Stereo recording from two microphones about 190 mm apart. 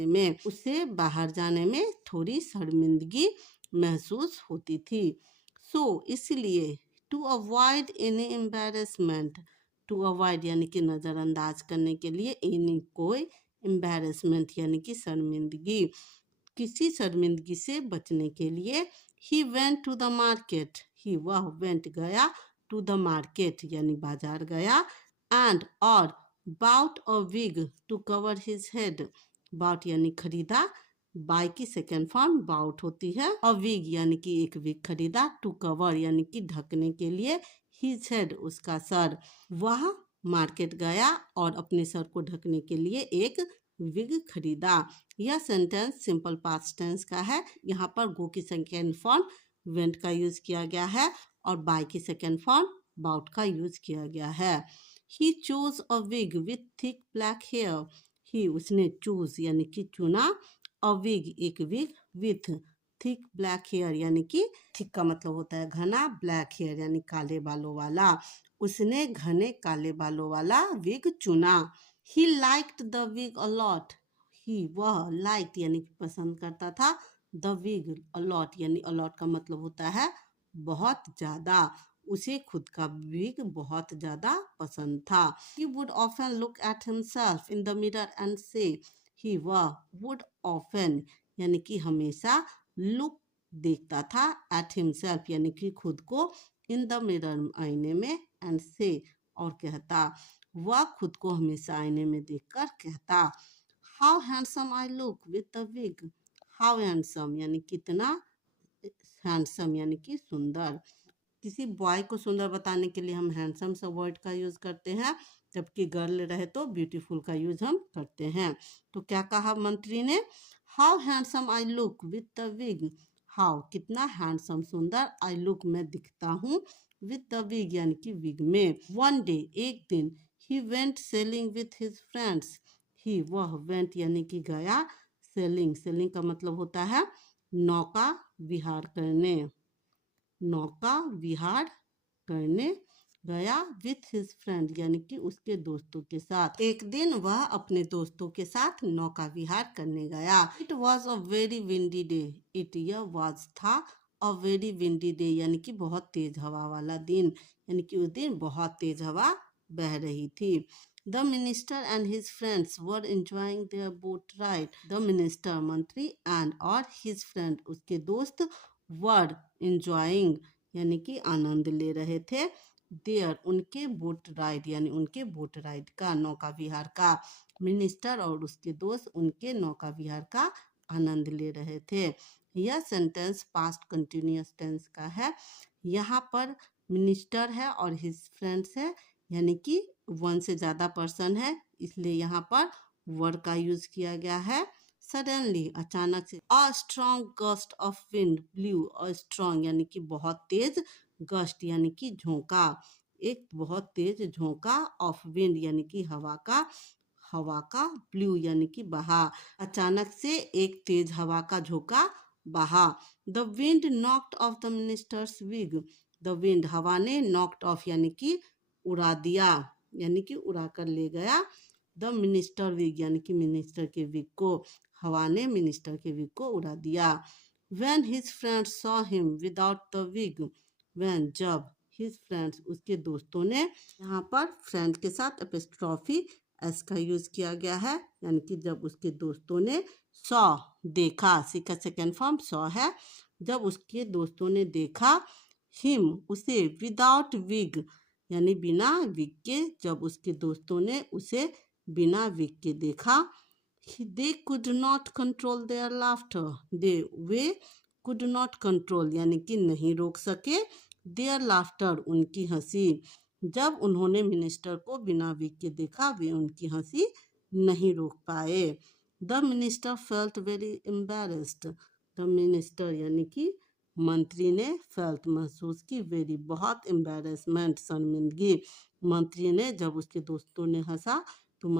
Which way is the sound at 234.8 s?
20° right (ahead or behind).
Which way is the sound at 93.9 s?
40° right (ahead or behind).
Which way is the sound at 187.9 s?
40° right (ahead or behind).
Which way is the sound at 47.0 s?
35° right (ahead or behind).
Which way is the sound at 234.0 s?
20° right (ahead or behind).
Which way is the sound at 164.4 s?
40° right (ahead or behind).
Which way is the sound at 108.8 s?
40° right (ahead or behind).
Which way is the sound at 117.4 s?
40° right (ahead or behind).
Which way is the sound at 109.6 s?
45° right (ahead or behind).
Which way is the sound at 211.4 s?
40° right (ahead or behind).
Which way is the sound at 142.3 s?
40° right (ahead or behind).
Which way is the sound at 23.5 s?
40° right (ahead or behind).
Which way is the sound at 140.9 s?
40° right (ahead or behind).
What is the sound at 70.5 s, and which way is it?
Speech, 45° right (ahead or behind).